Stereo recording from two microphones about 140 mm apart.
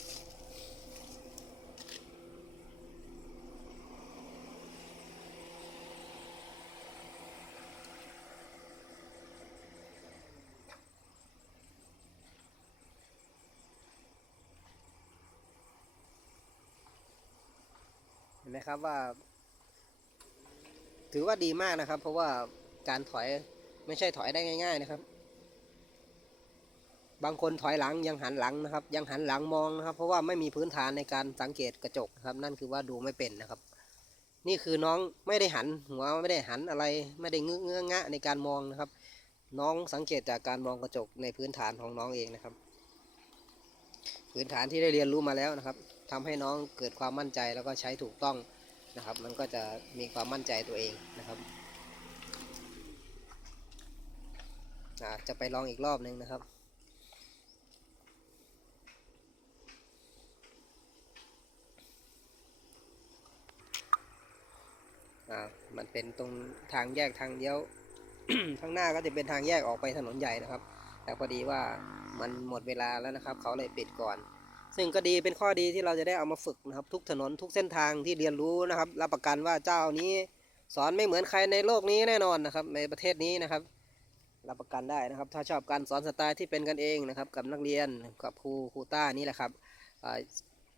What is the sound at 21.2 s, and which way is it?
A man's voice, 10° right (ahead or behind).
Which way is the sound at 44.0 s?
15° left (ahead or behind).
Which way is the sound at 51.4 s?
5° right (ahead or behind).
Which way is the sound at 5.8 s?
30° right (ahead or behind).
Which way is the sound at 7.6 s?
5° right (ahead or behind).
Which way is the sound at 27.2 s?
Centre (ahead or behind).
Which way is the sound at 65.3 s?
5° left (ahead or behind).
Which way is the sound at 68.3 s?
15° right (ahead or behind).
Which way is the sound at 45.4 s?
5° left (ahead or behind).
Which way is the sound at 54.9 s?
15° left (ahead or behind).